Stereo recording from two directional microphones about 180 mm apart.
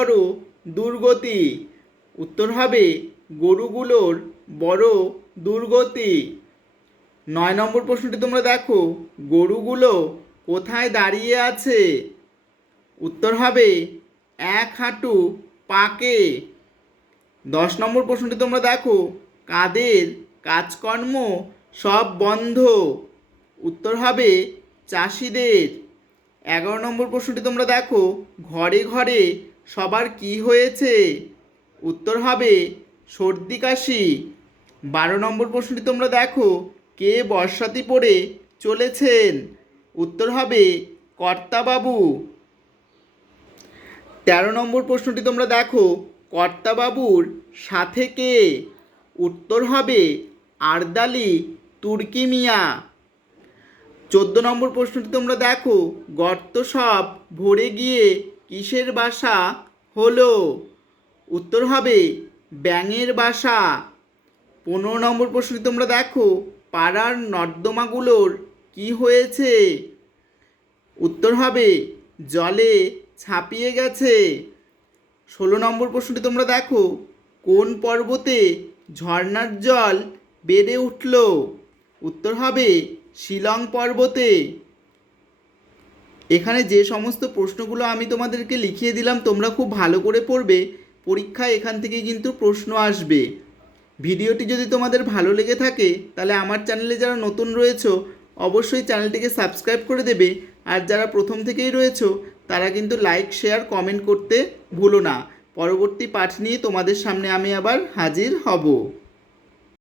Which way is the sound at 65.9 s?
15° left (ahead or behind).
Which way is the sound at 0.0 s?
10° left (ahead or behind).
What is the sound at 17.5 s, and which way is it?
Speech, 10° left (ahead or behind).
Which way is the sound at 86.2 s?
15° left (ahead or behind).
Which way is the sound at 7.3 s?
10° left (ahead or behind).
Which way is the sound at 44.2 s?
10° left (ahead or behind).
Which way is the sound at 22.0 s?
10° left (ahead or behind).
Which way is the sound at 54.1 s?
10° left (ahead or behind).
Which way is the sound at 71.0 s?
15° left (ahead or behind).